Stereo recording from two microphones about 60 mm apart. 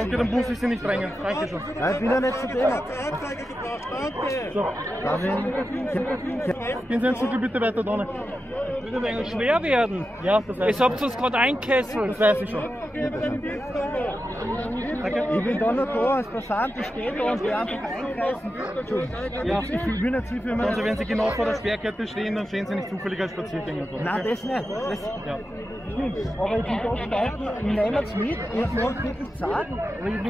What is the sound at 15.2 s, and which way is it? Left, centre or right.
A man's voice, left.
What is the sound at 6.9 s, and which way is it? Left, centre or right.
Speech, right.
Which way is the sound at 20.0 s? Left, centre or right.
Left.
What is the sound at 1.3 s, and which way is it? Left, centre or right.
A man's voice, left.